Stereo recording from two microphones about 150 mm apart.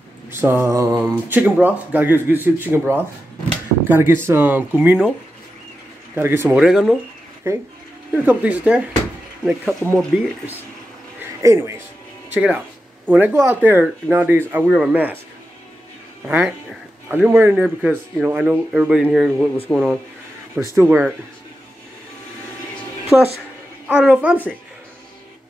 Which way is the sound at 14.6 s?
Centre (ahead or behind).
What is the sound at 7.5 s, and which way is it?
Speech, 15° right (ahead or behind).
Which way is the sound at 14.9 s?
10° right (ahead or behind).